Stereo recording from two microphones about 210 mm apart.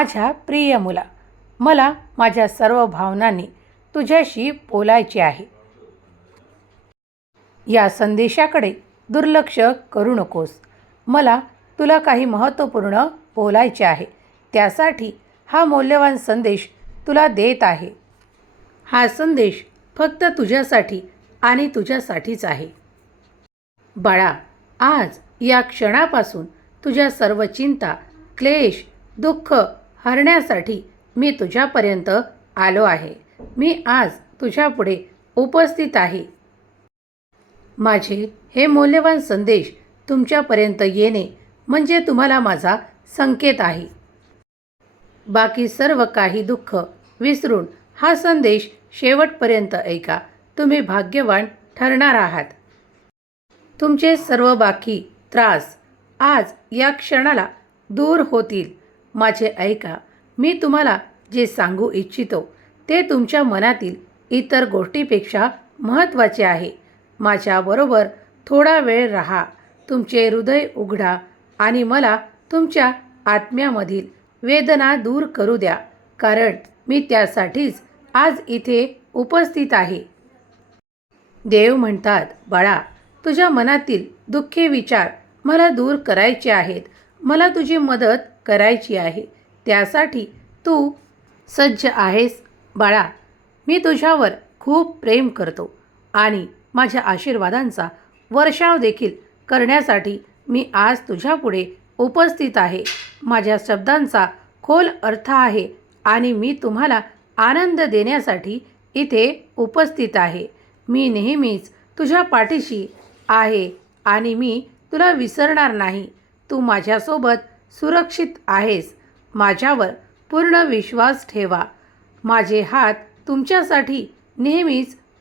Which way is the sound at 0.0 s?
10° right (ahead or behind).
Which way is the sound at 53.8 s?
10° right (ahead or behind).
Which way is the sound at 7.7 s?
10° right (ahead or behind).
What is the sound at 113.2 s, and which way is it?
A woman's voice, 15° right (ahead or behind).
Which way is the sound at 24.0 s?
15° right (ahead or behind).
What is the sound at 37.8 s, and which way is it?
A woman's voice, 15° right (ahead or behind).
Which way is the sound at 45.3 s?
15° right (ahead or behind).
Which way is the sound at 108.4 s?
40° right (ahead or behind).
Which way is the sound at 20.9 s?
15° right (ahead or behind).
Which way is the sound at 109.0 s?
15° right (ahead or behind).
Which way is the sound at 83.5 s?
15° right (ahead or behind).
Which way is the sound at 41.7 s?
15° right (ahead or behind).